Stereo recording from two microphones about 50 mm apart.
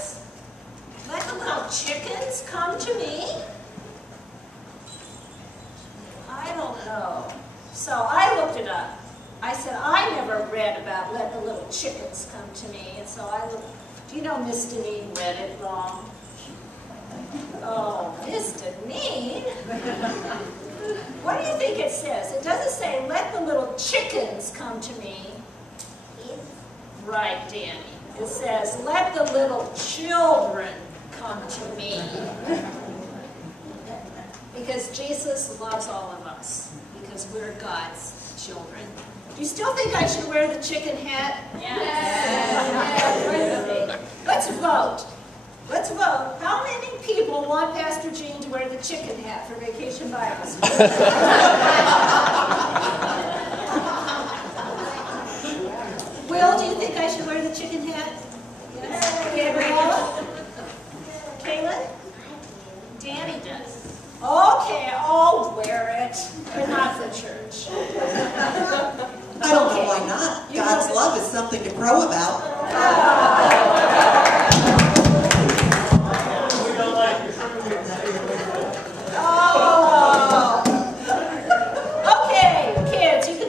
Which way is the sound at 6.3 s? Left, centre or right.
Centre.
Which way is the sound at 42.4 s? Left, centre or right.
Centre.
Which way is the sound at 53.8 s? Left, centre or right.
Centre.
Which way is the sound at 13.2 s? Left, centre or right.
Centre.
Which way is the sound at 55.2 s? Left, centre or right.
Left.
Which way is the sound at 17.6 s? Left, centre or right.
Centre.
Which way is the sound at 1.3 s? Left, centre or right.
Centre.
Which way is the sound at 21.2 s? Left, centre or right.
Centre.